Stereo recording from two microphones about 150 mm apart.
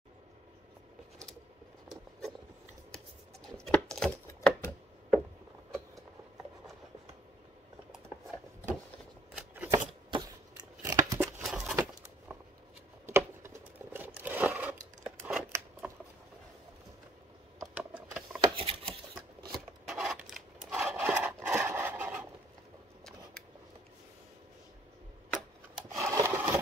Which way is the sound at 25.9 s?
20° right (ahead or behind).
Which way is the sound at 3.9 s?
5° left (ahead or behind).